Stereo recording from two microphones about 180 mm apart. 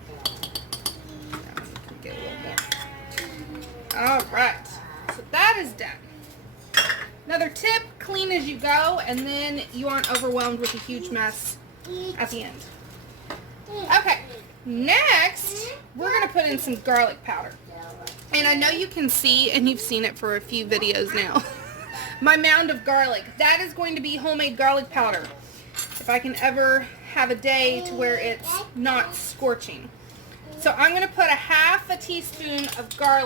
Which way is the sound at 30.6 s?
45° right (ahead or behind).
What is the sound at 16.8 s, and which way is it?
A woman's voice, 50° right (ahead or behind).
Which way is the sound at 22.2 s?
75° right (ahead or behind).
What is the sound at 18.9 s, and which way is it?
Speech, 75° right (ahead or behind).